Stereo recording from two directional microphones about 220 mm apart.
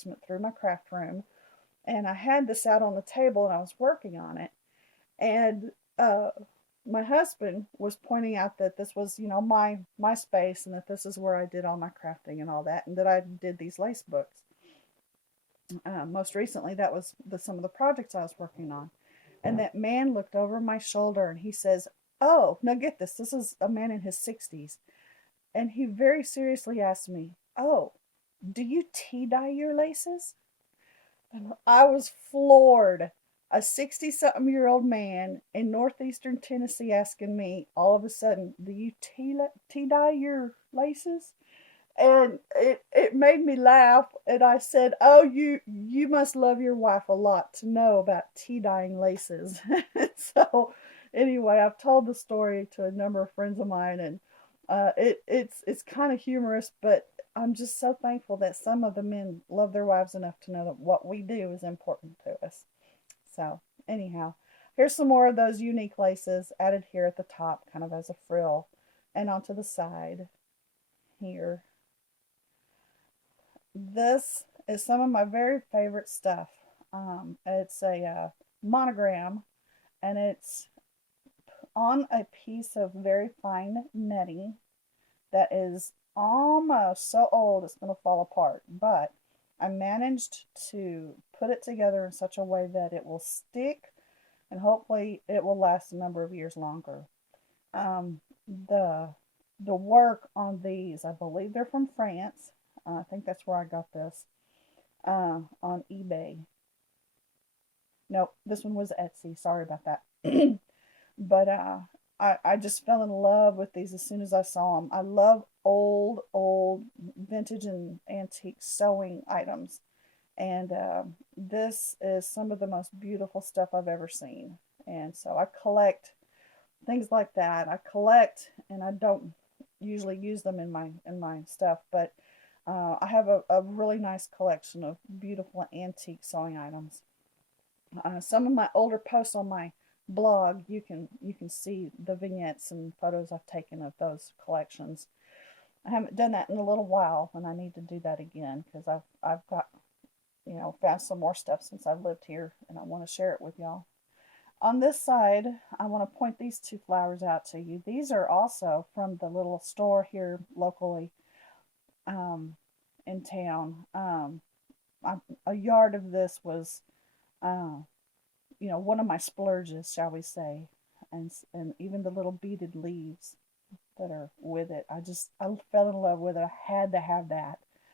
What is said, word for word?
through my craft room, and I had this out on the table and I was working on it, and uh, my husband was pointing out that this was, you know, my my space, and that this is where I did all my crafting and all that, and that I did these lace books. Uh, most recently, that was the, some of the projects I was working on. And that man looked over my shoulder and he says, oh, now get this, this is a man in his sixties. And he very seriously asked me, oh, do you tea-dye your laces? And I was floored. A sixty-something-year-old man in northeastern Tennessee asking me all of a sudden, do you tea-dye your laces? And it, it made me laugh, and I said, oh, you you must love your wife a lot to know about tea-dyeing laces. So, anyway, I've told the story to a number of friends of mine, and uh, it it's it's kind of humorous, but I'm just so thankful that some of the men love their wives enough to know that what we do is important to us. So, anyhow, here's some more of those unique laces added here at the top, kind of as a frill, and onto the side here. This is some of my very favorite stuff. Um, it's a uh, monogram, and it's on a piece of very fine netting that is almost so old it's going to fall apart. But I managed to put it together in such a way that it will stick, and hopefully it will last a number of years longer. Um, the, the work on these, I believe they're from France. Uh, I think that's where I got this uh, on eBay. Nope, this one was Etsy. Sorry about that. But uh, I, I just fell in love with these as soon as I saw them. I love old, old vintage and antique sewing items. And uh, this is some of the most beautiful stuff I've ever seen. And so I collect things like that. I collect, and I don't usually use them in my, in my stuff, but Uh, I have a, a really nice collection of beautiful antique sewing items. Uh, some of my older posts on my blog, you can you can see the vignettes and photos I've taken of those collections. I haven't done that in a little while, and I need to do that again because I've I've got you know found some more stuff since I've lived here, and I want to share it with y'all. On this side, I want to point these two flowers out to you. These are also from the little store here locally. Um, in town. Um, I, a yard of this was, uh, you know, one of my splurges, shall we say, and and even the little beaded leaves that are with it. I just I fell in love with it. I had to have that.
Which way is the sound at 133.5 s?
35° left (ahead or behind).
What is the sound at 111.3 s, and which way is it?
A woman's voice, 35° left (ahead or behind).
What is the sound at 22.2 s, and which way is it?
Speech, 35° left (ahead or behind).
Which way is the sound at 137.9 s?
40° left (ahead or behind).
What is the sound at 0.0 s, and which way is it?
Speech, 35° left (ahead or behind).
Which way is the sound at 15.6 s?
35° left (ahead or behind).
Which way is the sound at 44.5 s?
35° left (ahead or behind).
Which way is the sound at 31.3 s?
40° left (ahead or behind).